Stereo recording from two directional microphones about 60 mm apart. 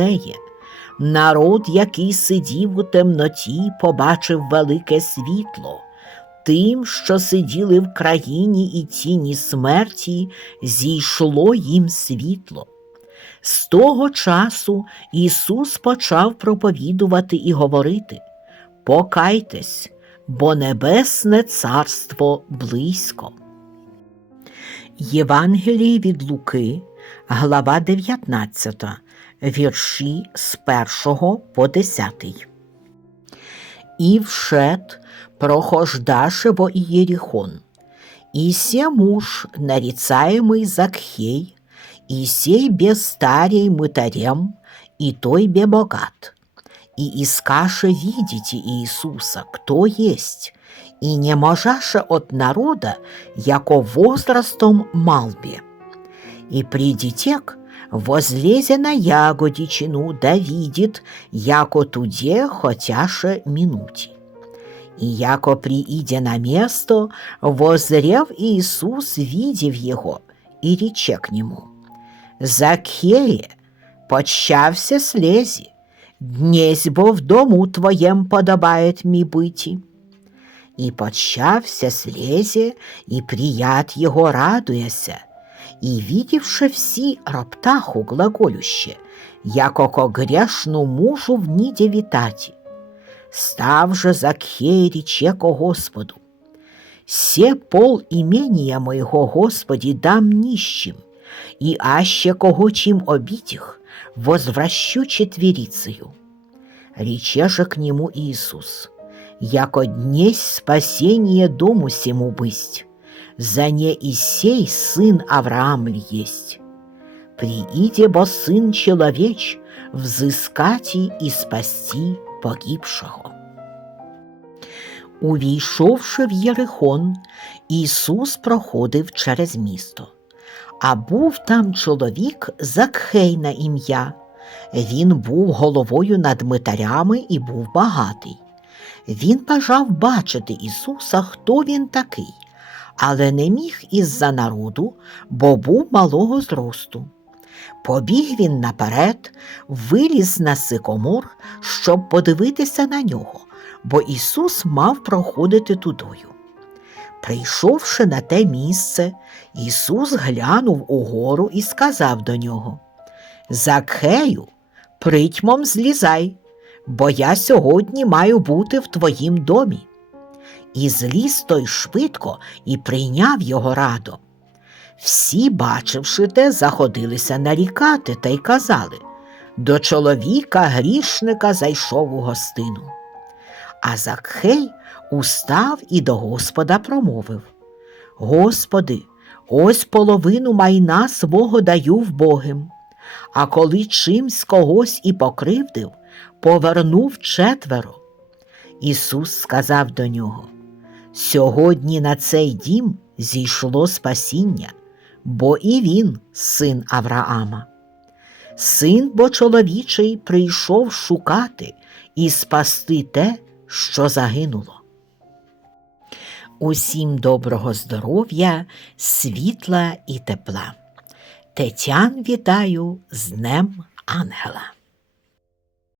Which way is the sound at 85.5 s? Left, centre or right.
Right.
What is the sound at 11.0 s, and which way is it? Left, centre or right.
Speech, centre.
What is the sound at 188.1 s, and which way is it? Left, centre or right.
Speech, centre.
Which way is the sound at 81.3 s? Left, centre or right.
Centre.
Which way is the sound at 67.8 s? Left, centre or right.
Centre.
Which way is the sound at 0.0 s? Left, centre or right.
Right.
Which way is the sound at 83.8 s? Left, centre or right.
Centre.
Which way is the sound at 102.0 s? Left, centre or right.
Centre.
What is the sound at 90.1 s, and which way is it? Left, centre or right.
Speech, centre.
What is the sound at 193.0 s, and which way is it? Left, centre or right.
Music, right.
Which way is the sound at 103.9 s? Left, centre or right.
Right.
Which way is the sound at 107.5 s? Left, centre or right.
Centre.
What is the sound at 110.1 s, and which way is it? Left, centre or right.
Speech, centre.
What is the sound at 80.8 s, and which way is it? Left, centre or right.
Speech, right.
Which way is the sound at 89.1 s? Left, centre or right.
Right.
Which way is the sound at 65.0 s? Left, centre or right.
Right.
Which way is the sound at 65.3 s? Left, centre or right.
Centre.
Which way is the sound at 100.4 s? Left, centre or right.
Centre.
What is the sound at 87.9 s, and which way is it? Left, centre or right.
Speech, centre.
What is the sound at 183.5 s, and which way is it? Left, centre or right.
Speech, right.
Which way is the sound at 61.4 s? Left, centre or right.
Centre.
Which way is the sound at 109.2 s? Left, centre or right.
Right.